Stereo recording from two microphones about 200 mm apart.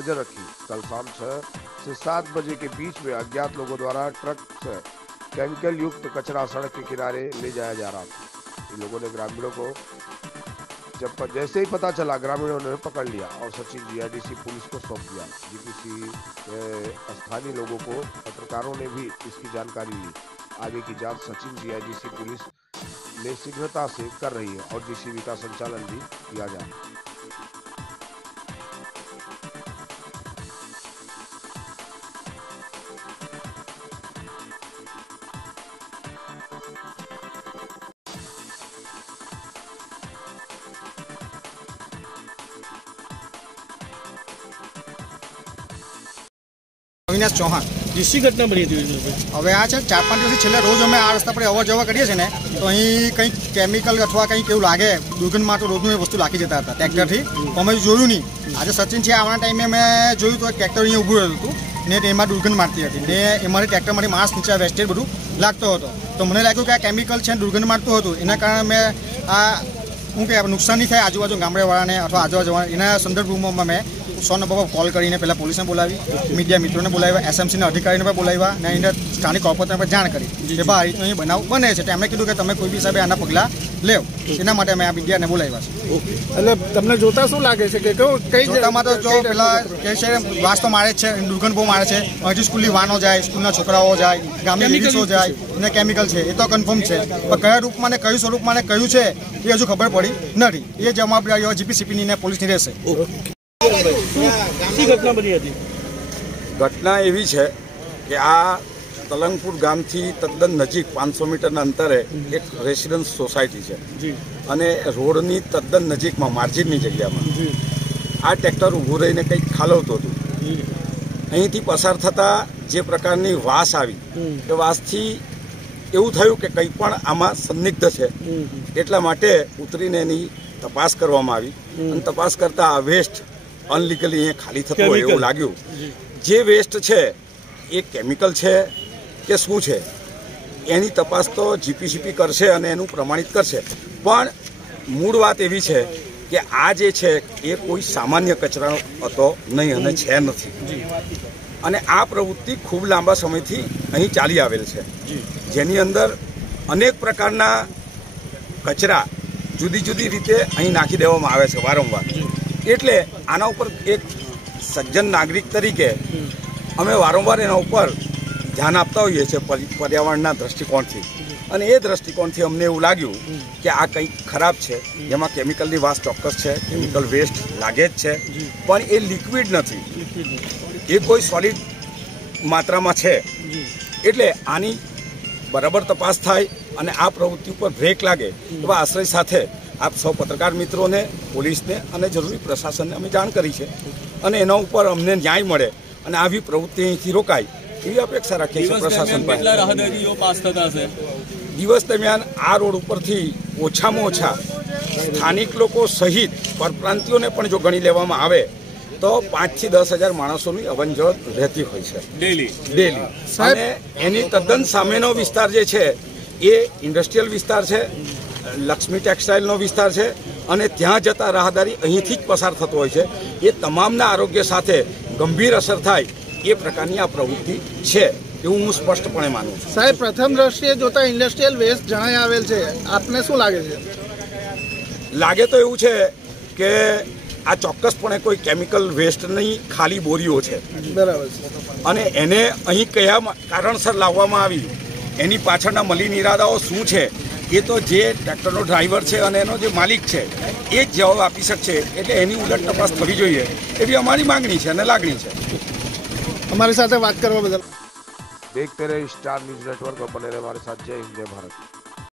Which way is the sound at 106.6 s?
Centre (ahead or behind).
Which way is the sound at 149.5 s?
10° right (ahead or behind).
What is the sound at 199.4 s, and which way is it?
A man's voice, 60° left (ahead or behind).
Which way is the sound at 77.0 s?
Centre (ahead or behind).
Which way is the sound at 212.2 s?
60° left (ahead or behind).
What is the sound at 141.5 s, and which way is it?
Speech, 25° left (ahead or behind).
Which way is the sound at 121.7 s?
5° left (ahead or behind).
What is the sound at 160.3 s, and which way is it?
Speech, 5° left (ahead or behind).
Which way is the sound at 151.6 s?
Centre (ahead or behind).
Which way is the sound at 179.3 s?
10° right (ahead or behind).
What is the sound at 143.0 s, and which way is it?
Speech, 5° left (ahead or behind).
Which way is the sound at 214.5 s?
5° left (ahead or behind).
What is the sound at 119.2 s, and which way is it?
A man's voice, centre (ahead or behind).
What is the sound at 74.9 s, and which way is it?
Speech, centre (ahead or behind).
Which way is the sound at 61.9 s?
Centre (ahead or behind).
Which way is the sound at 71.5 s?
Centre (ahead or behind).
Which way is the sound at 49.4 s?
5° right (ahead or behind).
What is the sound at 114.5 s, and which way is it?
A man's voice, centre (ahead or behind).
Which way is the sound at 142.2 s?
Centre (ahead or behind).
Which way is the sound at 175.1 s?
5° right (ahead or behind).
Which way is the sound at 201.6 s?
Centre (ahead or behind).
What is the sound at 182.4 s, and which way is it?
A man's voice, 5° right (ahead or behind).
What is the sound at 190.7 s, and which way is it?
A man's voice, centre (ahead or behind).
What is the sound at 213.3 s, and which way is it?
A man's voice, centre (ahead or behind).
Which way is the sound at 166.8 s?
Centre (ahead or behind).